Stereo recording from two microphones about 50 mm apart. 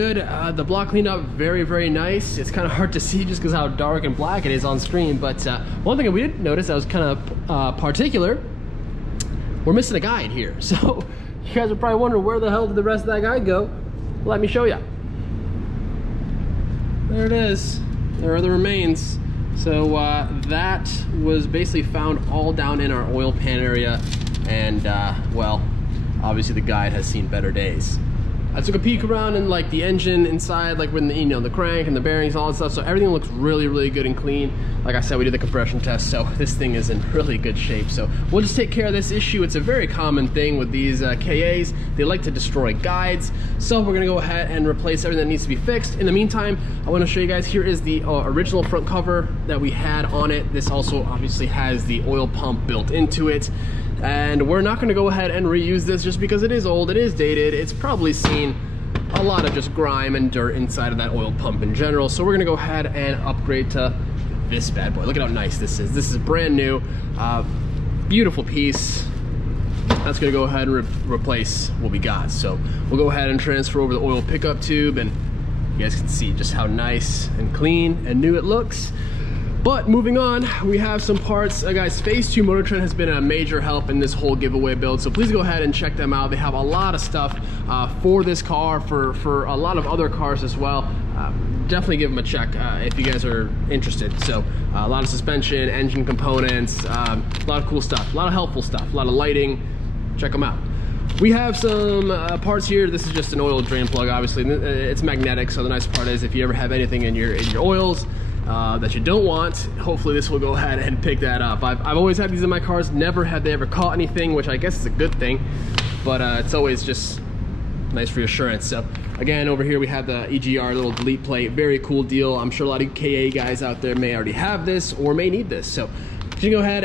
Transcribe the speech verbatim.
Good. Uh, the block cleanup, very, very nice. It's kind of hard to see just because how dark and black it is on screen. But uh, one thing we did notice that was kind of uh, particular, we're missing a guide here. So you guys are probably wondering, where the hell did the rest of that guide go? Let me show you. There it is. There are the remains. So uh, that was basically found all down in our oil pan area. And uh, well, obviously the guide has seen better days. I took a peek around in like the engine inside, like when the, you know, the crank and the bearings and all that stuff. So everything looks really, really good and clean. Like I said, we did the compression test, so this thing is in really good shape. So we'll just take care of this issue. It's a very common thing with these uh, K As. They like to destroy guides. So we're gonna go ahead and replace everything that needs to be fixed. In the meantime, I wanna show you guys, here is the uh, original front cover that we had on it. This also obviously has the oil pump built into it. And we're not gonna go ahead and reuse this just because it is old, it is dated. It's probably seen a lot of just grime and dirt inside of that oil pump in general. So we're gonna go ahead and upgrade to this bad boy. Look at how nice this is. This is brand new, uh, beautiful piece. That's gonna go ahead and re replace what we got. So we'll go ahead and transfer over the oil pickup tube, and you guys can see just how nice and clean and new it looks. But moving on, we have some parts. Uh, guys, Phase two Motor Trend has been a major help in this whole giveaway build, so please go ahead and check them out. They have a lot of stuff uh, for this car, for, for a lot of other cars as well. Uh, definitely give them a check uh, if you guys are interested. So uh, a lot of suspension, engine components, um, a lot of cool stuff, a lot of helpful stuff, a lot of lighting. Check them out. We have some uh, parts here. This is just an oil drain plug, obviously. It's magnetic, so the nice part is if you ever have anything in your, in your oils, Uh, that you don't want, hopefully this will go ahead and pick that up. I've, I've always had these in my cars, never have they ever caught anything, which I guess is a good thing, but uh, it's always just nice reassurance. So again, over here we have the E G R little delete plate, very cool deal. I'm sure a lot of K A guys out there may already have this or may need this, so you can go ahead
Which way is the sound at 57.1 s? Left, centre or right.
Right.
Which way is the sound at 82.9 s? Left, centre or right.
Right.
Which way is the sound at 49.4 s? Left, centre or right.
Right.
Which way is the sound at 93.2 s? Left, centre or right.
Right.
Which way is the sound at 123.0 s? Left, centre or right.
Right.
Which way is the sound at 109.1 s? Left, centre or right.
Right.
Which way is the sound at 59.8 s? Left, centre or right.
Right.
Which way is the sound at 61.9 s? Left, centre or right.
Right.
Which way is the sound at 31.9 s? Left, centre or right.
Right.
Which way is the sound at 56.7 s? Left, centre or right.
Right.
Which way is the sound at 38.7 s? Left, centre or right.
Left.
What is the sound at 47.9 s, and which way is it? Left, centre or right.
Speech, right.